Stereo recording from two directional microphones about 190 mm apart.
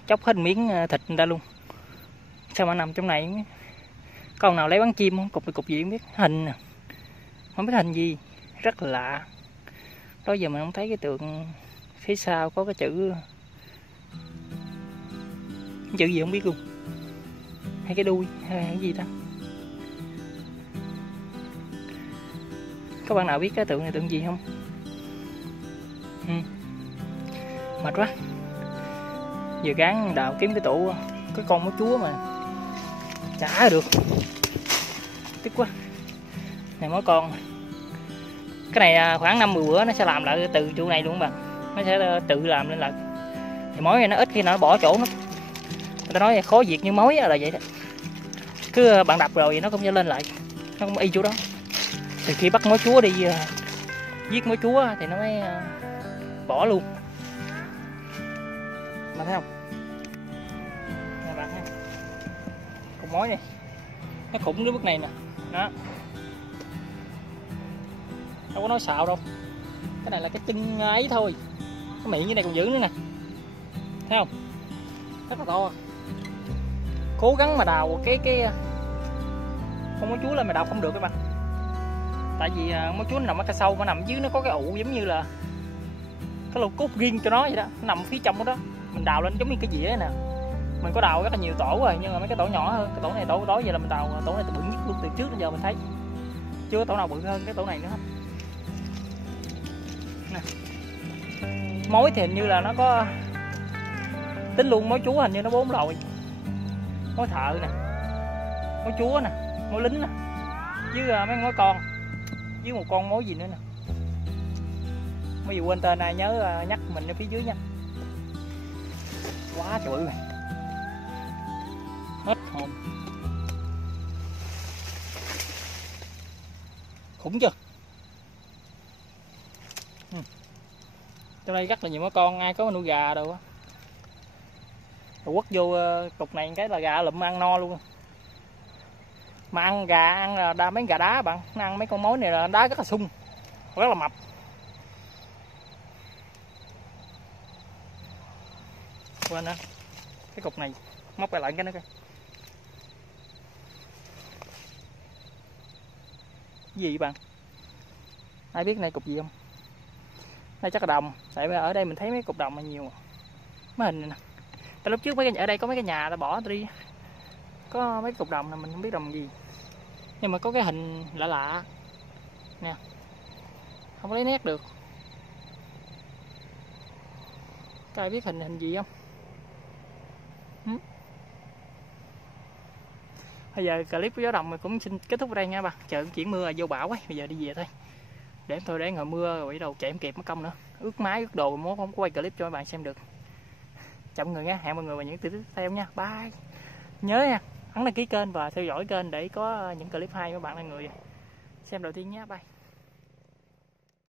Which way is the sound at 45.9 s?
Centre (ahead or behind).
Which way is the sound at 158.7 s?
15° right (ahead or behind).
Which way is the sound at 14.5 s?
Centre (ahead or behind).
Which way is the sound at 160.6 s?
15° right (ahead or behind).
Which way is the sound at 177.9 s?
20° right (ahead or behind).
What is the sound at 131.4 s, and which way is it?
Speech, 25° right (ahead or behind).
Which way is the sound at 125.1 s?
5° left (ahead or behind).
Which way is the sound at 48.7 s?
5° left (ahead or behind).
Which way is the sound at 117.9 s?
Centre (ahead or behind).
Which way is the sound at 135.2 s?
15° right (ahead or behind).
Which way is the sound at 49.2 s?
15° left (ahead or behind).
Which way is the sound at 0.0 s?
5° left (ahead or behind).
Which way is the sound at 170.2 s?
25° right (ahead or behind).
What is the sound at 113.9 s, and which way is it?
Music, centre (ahead or behind).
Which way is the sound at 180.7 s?
20° right (ahead or behind).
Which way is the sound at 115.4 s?
15° right (ahead or behind).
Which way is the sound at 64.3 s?
30° right (ahead or behind).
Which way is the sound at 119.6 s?
10° right (ahead or behind).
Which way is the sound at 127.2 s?
25° right (ahead or behind).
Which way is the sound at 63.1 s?
15° right (ahead or behind).